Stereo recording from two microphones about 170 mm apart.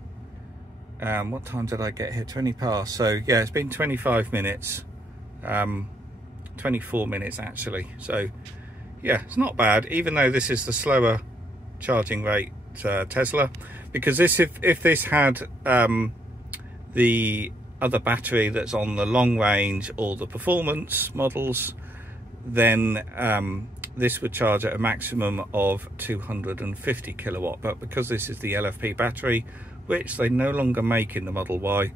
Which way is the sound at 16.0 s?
10° right (ahead or behind).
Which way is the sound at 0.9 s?
10° right (ahead or behind).